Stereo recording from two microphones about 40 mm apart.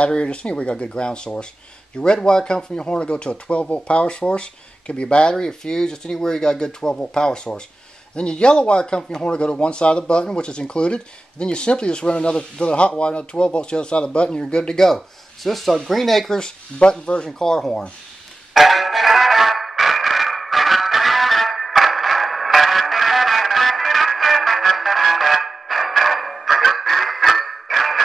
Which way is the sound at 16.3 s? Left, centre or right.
Left.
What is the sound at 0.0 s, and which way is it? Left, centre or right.
Speech, left.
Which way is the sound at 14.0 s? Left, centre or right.
Left.